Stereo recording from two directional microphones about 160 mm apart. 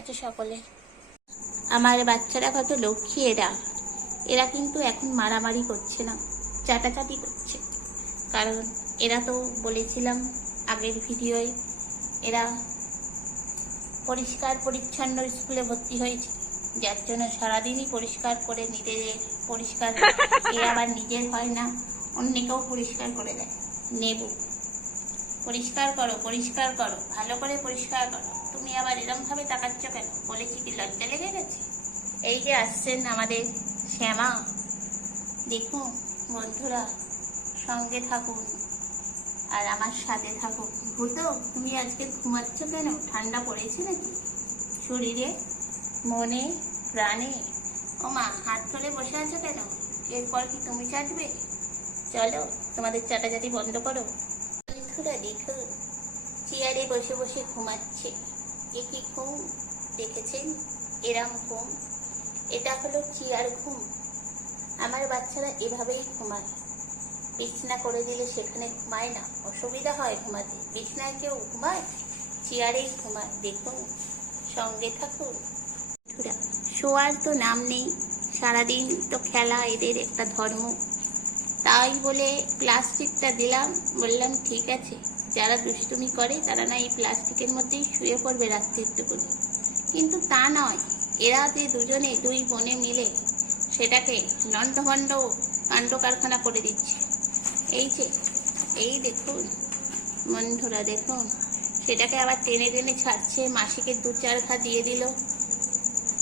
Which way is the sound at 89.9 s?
25° right (ahead or behind).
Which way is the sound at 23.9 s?
10° left (ahead or behind).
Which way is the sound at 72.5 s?
10° right (ahead or behind).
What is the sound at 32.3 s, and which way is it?
A woman's voice, 10° left (ahead or behind).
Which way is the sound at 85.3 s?
25° right (ahead or behind).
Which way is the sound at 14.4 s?
5° left (ahead or behind).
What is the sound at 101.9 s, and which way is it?
A woman's voice, 15° right (ahead or behind).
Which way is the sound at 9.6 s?
10° left (ahead or behind).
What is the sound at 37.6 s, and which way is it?
A woman's voice, 10° right (ahead or behind).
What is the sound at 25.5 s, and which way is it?
A woman's voice, centre (ahead or behind).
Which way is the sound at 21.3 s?
10° left (ahead or behind).